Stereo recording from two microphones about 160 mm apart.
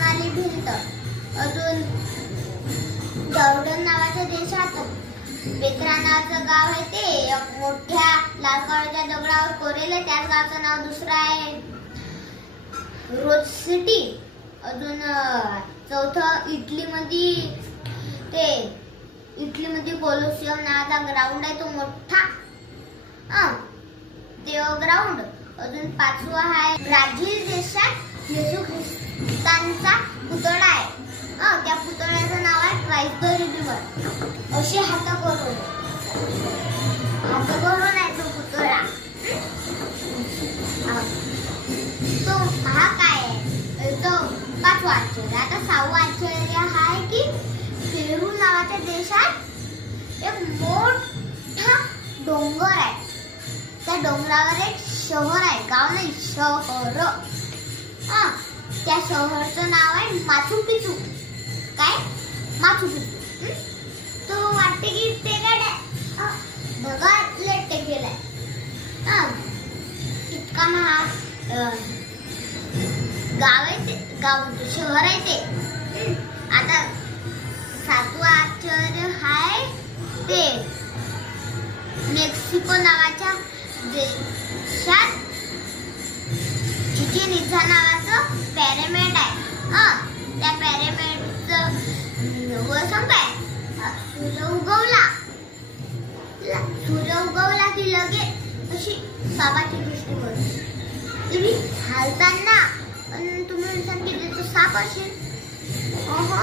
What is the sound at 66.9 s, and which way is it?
Child singing, 25° right (ahead or behind).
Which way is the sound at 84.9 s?
25° right (ahead or behind).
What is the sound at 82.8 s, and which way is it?
Child singing, 25° right (ahead or behind).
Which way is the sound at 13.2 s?
25° right (ahead or behind).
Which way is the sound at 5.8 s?
30° right (ahead or behind).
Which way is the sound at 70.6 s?
30° right (ahead or behind).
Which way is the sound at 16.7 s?
25° right (ahead or behind).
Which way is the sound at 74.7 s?
25° right (ahead or behind).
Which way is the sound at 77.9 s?
25° right (ahead or behind).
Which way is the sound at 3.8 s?
30° right (ahead or behind).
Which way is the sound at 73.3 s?
25° right (ahead or behind).